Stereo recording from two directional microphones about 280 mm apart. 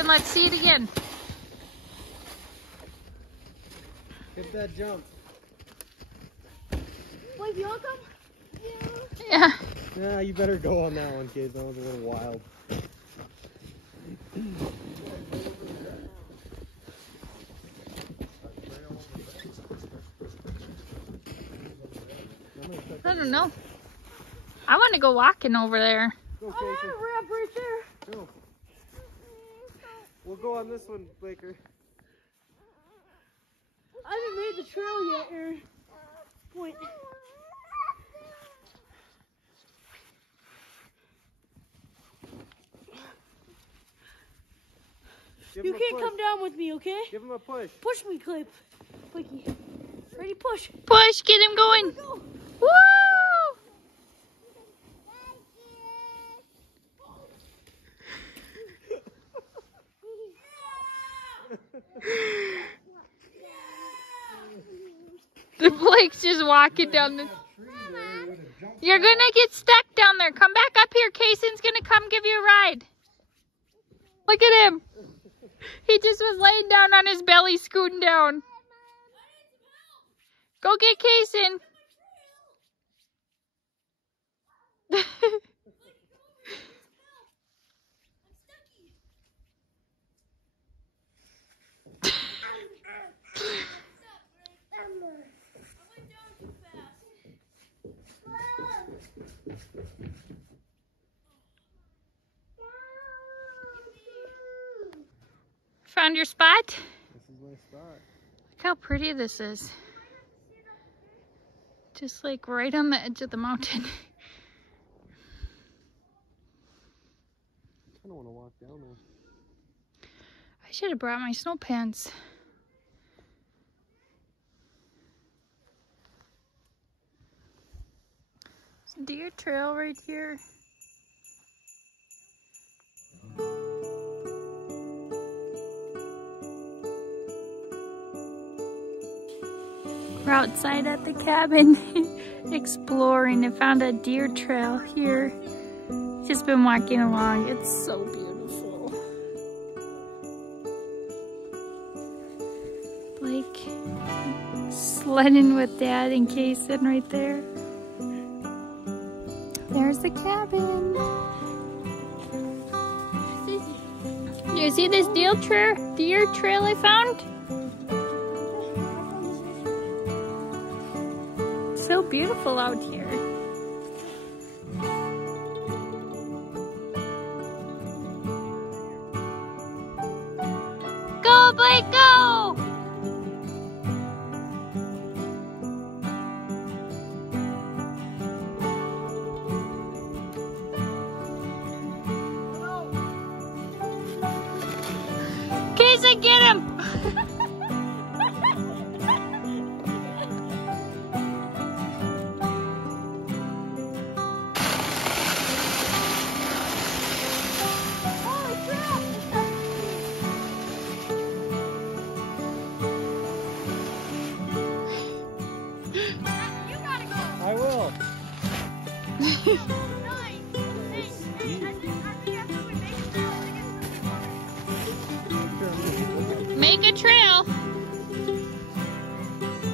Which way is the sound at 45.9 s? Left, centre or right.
Centre.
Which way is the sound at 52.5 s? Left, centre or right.
Centre.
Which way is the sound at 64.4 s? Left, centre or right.
Left.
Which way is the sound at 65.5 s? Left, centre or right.
Centre.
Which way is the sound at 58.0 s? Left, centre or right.
Centre.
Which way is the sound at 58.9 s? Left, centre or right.
Left.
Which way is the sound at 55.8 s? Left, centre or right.
Left.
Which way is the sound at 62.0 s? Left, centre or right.
Centre.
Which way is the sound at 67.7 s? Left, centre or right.
Centre.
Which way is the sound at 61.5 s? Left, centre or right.
Left.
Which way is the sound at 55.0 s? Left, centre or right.
Left.